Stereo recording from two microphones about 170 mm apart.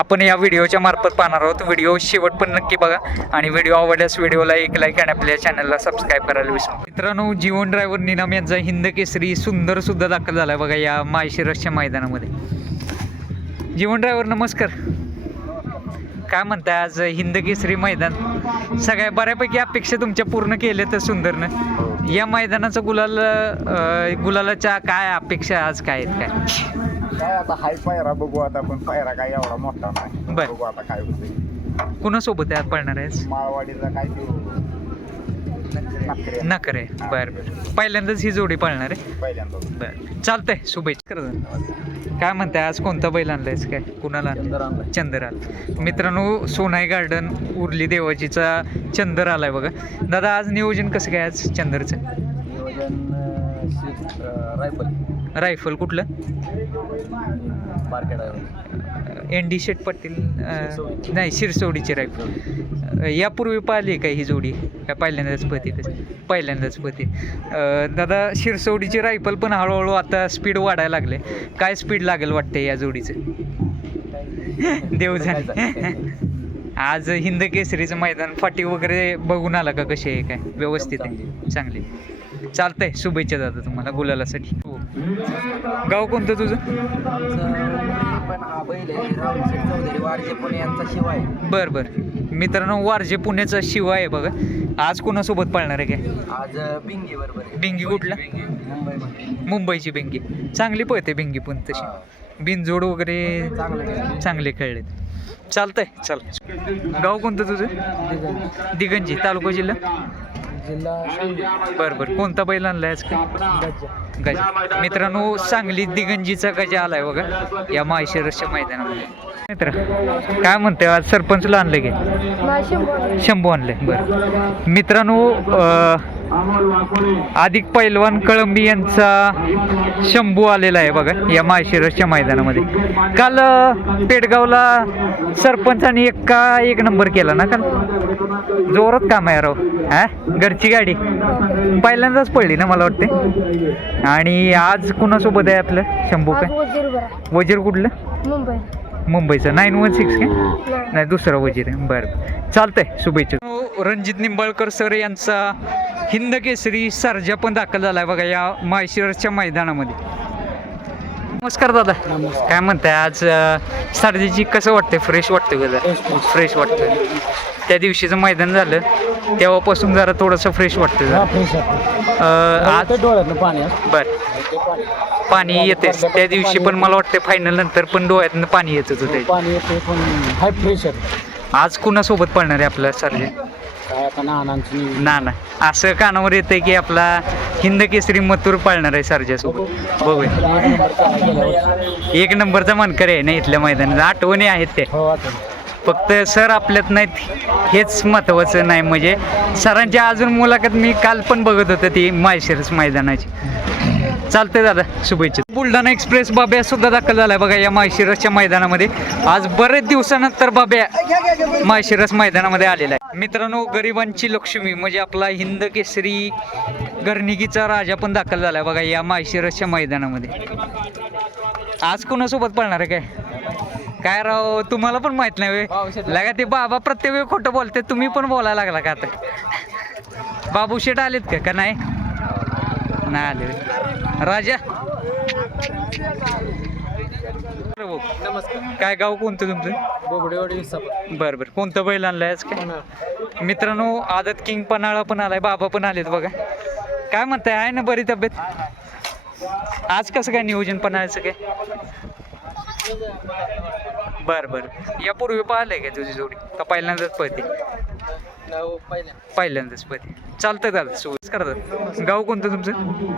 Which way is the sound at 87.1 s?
5° right (ahead or behind).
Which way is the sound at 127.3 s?
5° left (ahead or behind).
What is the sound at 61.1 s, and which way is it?
Speech, 10° left (ahead or behind).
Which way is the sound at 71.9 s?
5° left (ahead or behind).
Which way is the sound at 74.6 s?
5° left (ahead or behind).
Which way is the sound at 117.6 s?
5° right (ahead or behind).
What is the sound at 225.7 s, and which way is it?
Speech, 25° left (ahead or behind).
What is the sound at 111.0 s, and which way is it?
Speech, 80° left.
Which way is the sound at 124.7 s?
15° left (ahead or behind).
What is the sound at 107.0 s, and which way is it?
A man's voice, 10° left (ahead or behind).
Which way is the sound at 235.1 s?
55° right (ahead or behind).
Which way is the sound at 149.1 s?
10° left (ahead or behind).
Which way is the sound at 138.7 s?
10° left (ahead or behind).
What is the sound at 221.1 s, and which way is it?
Music, 50° right (ahead or behind).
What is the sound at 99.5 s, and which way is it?
A man's voice, 5° left (ahead or behind).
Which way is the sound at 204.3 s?
Centre (ahead or behind).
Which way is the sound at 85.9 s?
5° left (ahead or behind).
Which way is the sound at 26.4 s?
35° left (ahead or behind).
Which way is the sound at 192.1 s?
Centre (ahead or behind).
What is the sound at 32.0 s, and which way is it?
Speech, 5° left (ahead or behind).